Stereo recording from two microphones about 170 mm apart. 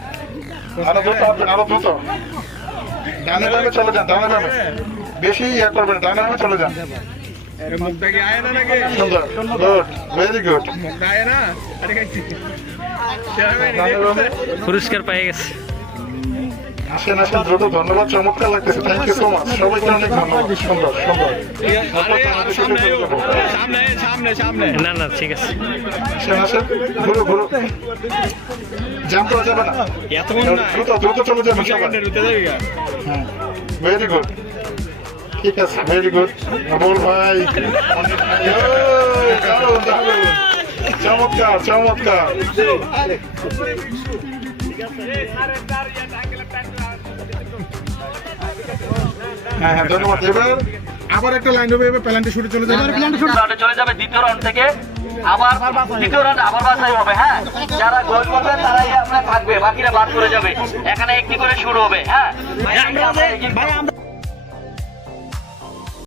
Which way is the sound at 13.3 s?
35° left (ahead or behind).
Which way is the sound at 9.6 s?
65° right (ahead or behind).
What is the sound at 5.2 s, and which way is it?
Speech, 45° right (ahead or behind).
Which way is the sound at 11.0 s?
35° left (ahead or behind).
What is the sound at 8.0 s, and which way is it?
Speech, 35° left (ahead or behind).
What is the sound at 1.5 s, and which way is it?
A man's voice, 60° right (ahead or behind).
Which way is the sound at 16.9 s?
70° right (ahead or behind).